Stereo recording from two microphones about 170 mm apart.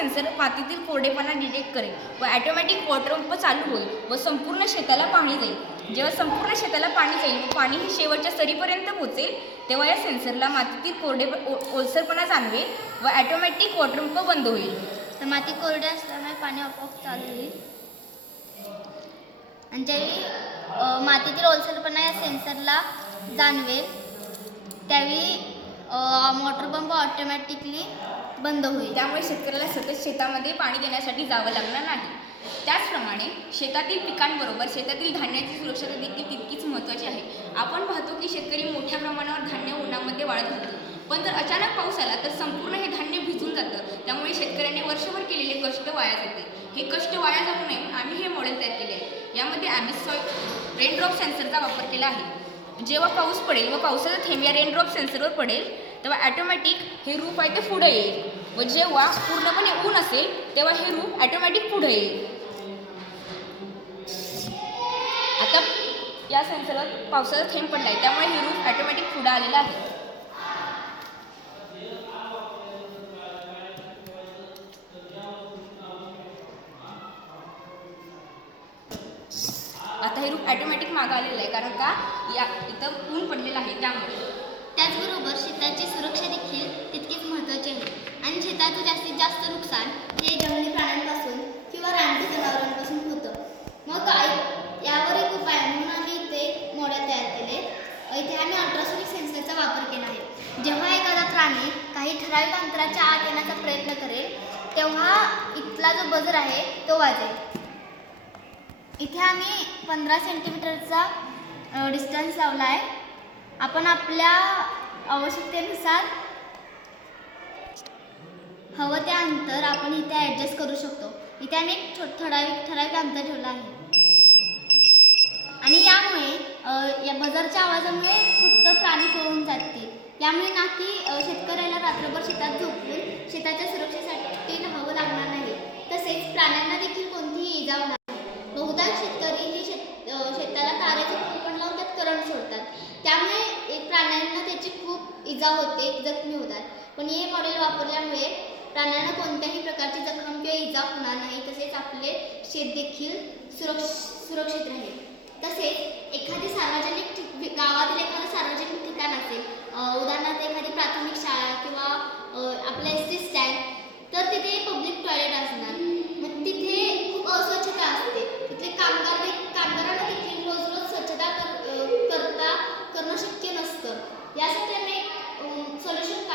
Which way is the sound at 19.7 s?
15° right (ahead or behind).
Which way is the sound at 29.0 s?
20° left (ahead or behind).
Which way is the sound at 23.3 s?
15° right (ahead or behind).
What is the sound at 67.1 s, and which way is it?
A woman's voice, 20° left (ahead or behind).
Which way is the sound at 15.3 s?
Centre (ahead or behind).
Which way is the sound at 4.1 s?
30° left (ahead or behind).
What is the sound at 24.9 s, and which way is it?
A woman's voice, 10° right (ahead or behind).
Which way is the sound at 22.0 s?
10° right (ahead or behind).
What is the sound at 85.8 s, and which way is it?
A woman's voice, 10° left (ahead or behind).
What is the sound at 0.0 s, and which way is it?
A woman's voice, 15° left (ahead or behind).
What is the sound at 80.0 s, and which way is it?
A woman's voice, 25° left (ahead or behind).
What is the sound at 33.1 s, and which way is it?
A woman's voice, 15° left (ahead or behind).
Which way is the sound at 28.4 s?
5° right (ahead or behind).